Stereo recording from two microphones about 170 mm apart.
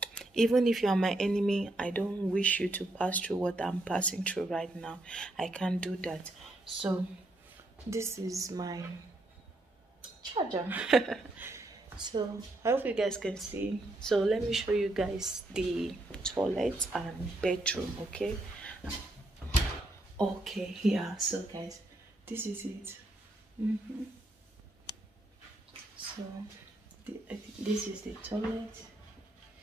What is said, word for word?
Even if you are my enemy, I don't wish you to pass through what I'm passing through right now. I can't do that. So this is my charger. So I hope you guys can see. So let me show you guys the toilet and bedroom. Okay okay yeah, so guys, this is it. Mm-hmm. So the, this is the toilet.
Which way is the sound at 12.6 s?
10° right (ahead or behind).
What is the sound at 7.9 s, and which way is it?
Speech, 15° right (ahead or behind).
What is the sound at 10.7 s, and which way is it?
Speech, 5° right (ahead or behind).